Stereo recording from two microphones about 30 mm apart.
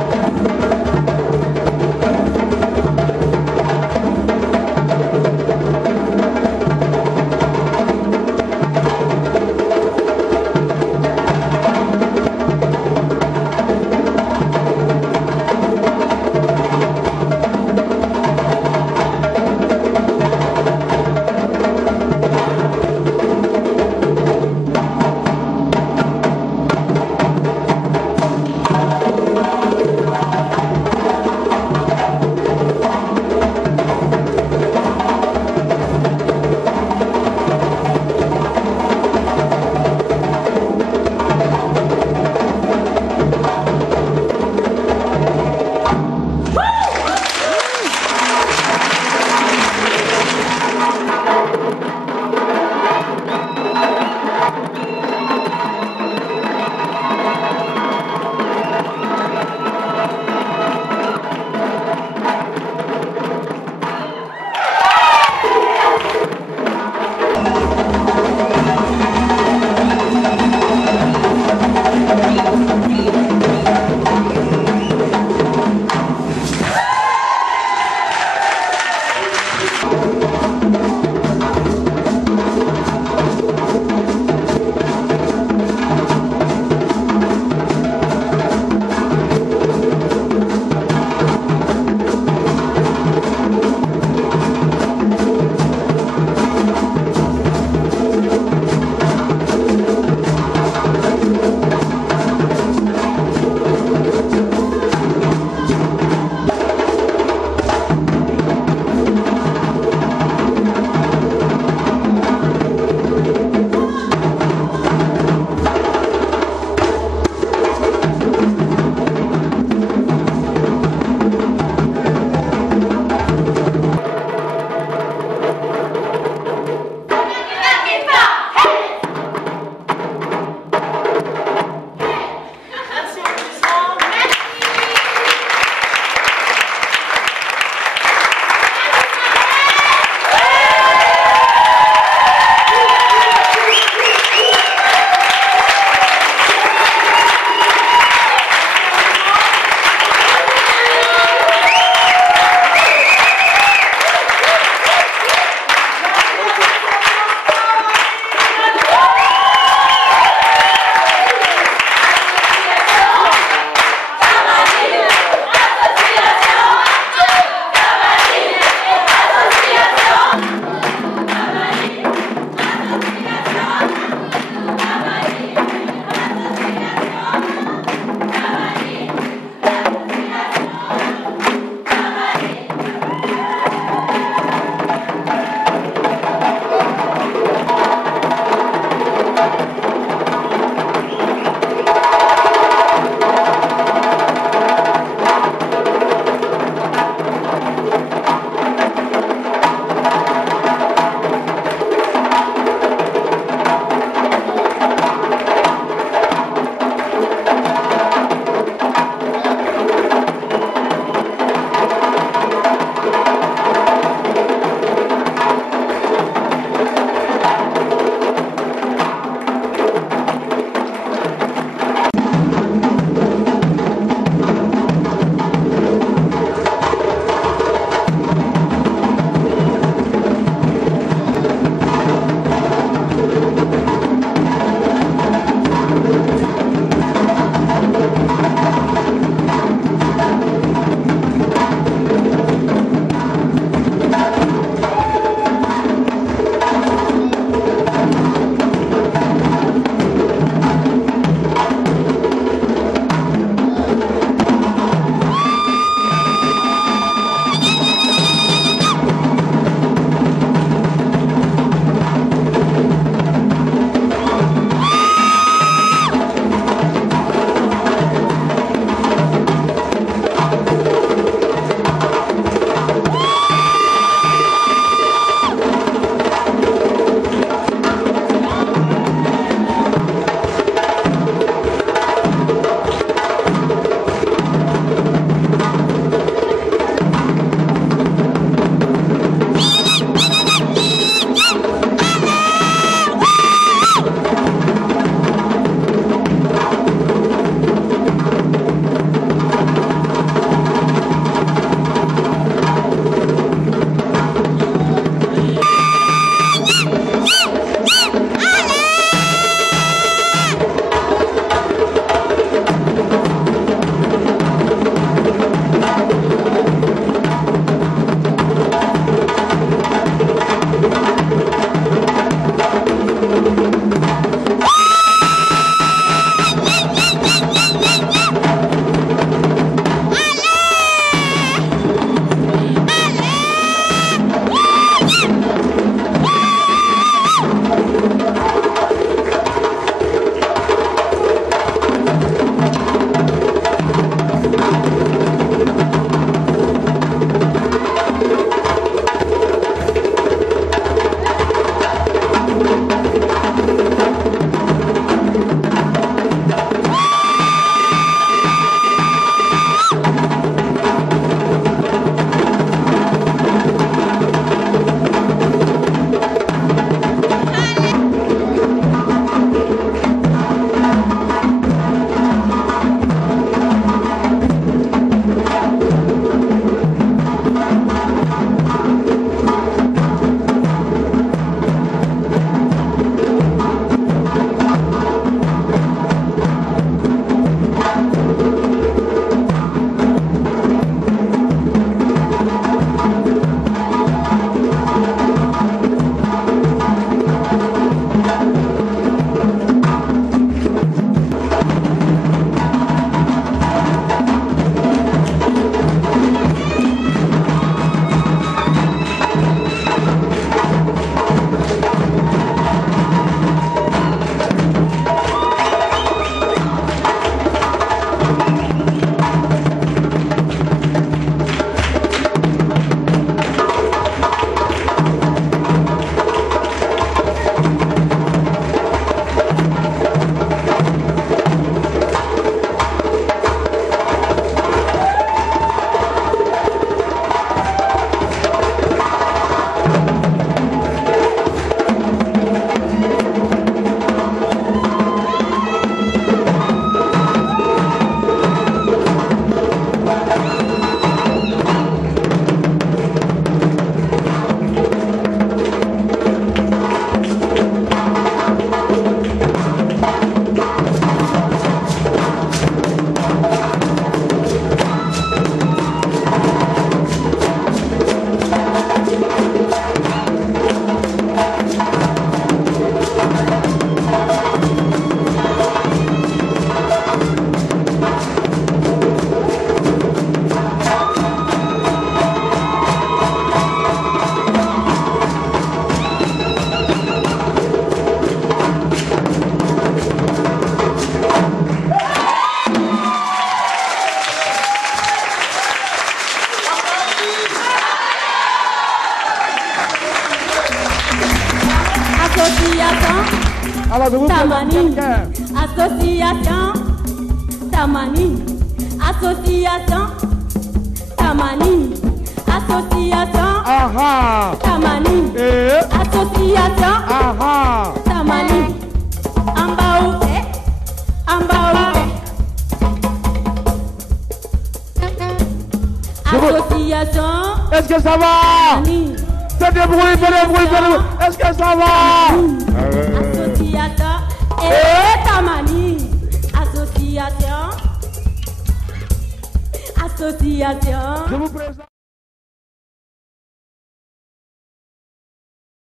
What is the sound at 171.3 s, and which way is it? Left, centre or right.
Music, centre.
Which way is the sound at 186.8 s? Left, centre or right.
Right.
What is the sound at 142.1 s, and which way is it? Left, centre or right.
Music, centre.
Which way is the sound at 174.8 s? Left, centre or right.
Centre.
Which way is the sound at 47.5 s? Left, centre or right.
Centre.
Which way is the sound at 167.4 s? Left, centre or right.
Centre.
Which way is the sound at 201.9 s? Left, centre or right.
Centre.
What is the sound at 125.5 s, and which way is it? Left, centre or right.
Music, centre.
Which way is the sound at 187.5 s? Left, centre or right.
Centre.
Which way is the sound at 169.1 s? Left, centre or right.
Centre.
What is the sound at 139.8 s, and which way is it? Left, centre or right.
Applause, centre.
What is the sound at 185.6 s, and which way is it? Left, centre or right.
Music, right.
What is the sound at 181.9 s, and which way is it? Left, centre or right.
Music, centre.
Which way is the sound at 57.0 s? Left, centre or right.
Centre.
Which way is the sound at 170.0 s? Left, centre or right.
Centre.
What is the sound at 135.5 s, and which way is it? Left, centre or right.
Applause, centre.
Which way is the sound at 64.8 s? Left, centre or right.
Centre.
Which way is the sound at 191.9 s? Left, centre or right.
Centre.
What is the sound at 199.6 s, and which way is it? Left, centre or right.
Music, centre.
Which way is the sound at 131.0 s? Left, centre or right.
Centre.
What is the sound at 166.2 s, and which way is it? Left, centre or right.
Choir, centre.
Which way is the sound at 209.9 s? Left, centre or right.
Right.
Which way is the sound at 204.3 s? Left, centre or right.
Right.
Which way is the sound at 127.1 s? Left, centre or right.
Centre.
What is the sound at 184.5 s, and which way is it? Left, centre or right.
Music, centre.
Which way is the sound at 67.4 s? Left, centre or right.
Centre.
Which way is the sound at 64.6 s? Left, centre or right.
Centre.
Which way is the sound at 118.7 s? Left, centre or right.
Centre.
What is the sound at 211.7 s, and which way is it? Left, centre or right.
Music, centre.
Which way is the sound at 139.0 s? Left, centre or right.
Left.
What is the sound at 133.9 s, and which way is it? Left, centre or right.
Clapping, centre.